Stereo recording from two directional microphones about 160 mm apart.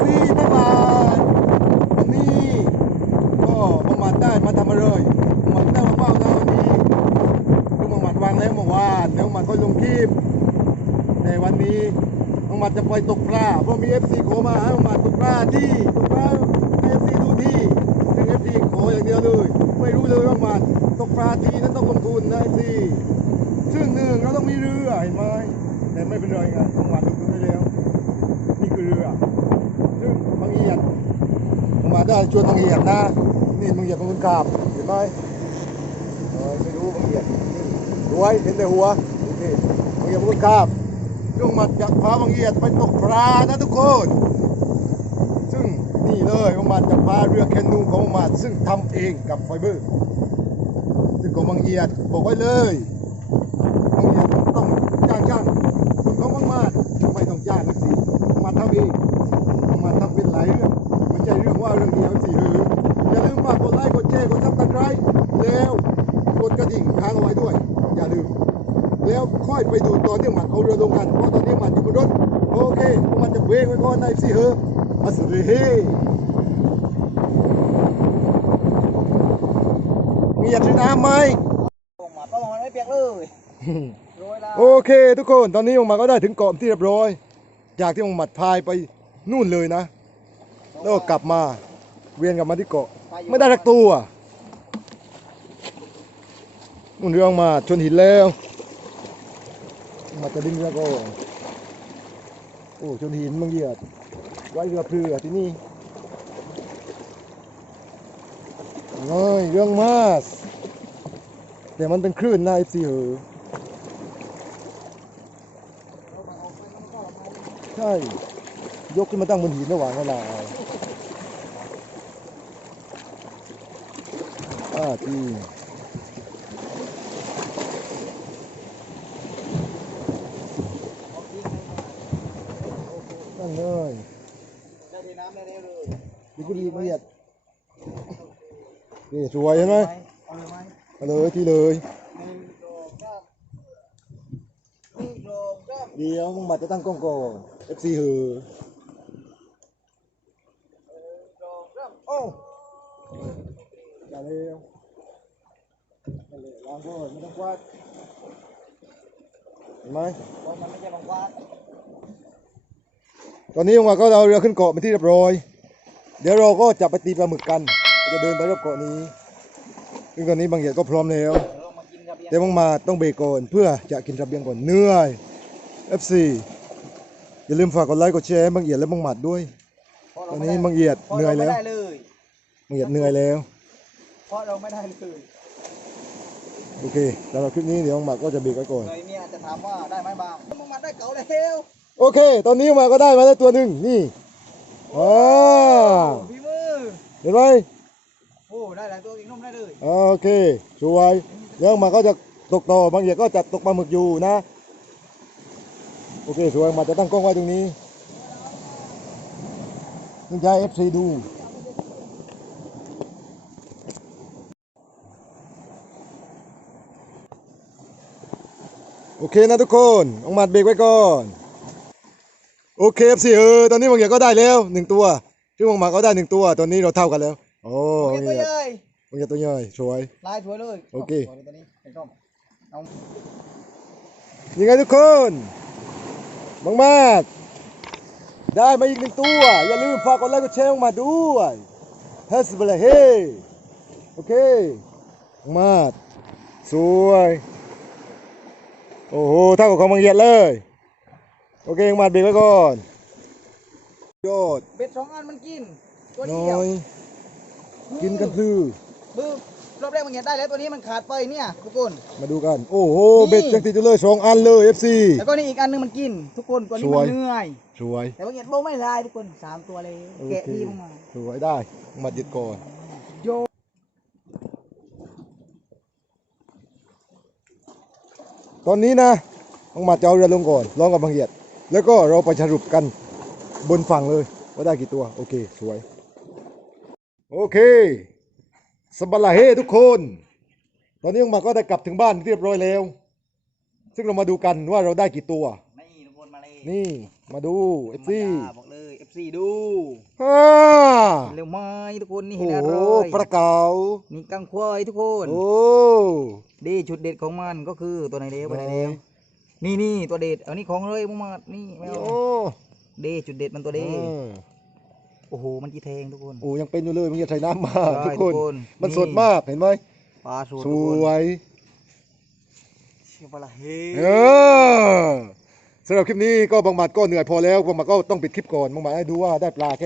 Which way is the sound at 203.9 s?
25° left (ahead or behind).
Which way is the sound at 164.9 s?
10° left (ahead or behind).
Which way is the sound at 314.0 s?
5° left (ahead or behind).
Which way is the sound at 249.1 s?
5° left (ahead or behind).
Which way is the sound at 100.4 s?
20° right (ahead or behind).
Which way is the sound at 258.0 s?
15° left (ahead or behind).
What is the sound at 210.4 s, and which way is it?
Speech, 25° left (ahead or behind).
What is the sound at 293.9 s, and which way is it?
A man's voice, 15° left (ahead or behind).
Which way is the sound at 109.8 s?
10° right (ahead or behind).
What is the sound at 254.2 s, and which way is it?
Speech, 5° left (ahead or behind).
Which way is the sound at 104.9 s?
15° right (ahead or behind).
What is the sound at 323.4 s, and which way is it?
Speech, 15° left (ahead or behind).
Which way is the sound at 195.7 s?
40° left (ahead or behind).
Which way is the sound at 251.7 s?
15° left (ahead or behind).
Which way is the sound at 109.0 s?
25° right (ahead or behind).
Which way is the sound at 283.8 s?
Centre (ahead or behind).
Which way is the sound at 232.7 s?
10° left (ahead or behind).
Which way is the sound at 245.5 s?
70° left (ahead or behind).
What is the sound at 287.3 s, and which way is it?
A man's voice, 5° left (ahead or behind).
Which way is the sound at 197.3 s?
15° left (ahead or behind).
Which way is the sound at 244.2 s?
15° left (ahead or behind).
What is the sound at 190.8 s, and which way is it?
Speech, 80° left.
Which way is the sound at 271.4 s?
20° left (ahead or behind).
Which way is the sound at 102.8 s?
25° right (ahead or behind).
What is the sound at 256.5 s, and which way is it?
Speech, 5° right (ahead or behind).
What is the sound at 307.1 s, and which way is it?
A man's voice, 10° right (ahead or behind).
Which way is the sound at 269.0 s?
10° left (ahead or behind).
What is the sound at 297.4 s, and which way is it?
Speech, 10° left (ahead or behind).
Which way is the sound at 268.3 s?
35° left (ahead or behind).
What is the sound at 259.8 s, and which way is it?
Speech, 15° left (ahead or behind).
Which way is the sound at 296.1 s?
10° left (ahead or behind).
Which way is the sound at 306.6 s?
20° right (ahead or behind).